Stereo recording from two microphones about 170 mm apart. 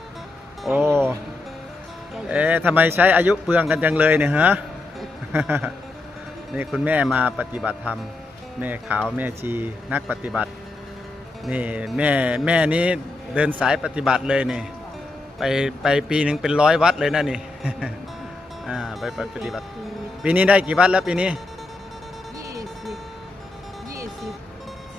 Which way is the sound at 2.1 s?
10° right (ahead or behind).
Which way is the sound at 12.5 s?
5° right (ahead or behind).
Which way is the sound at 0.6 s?
10° right (ahead or behind).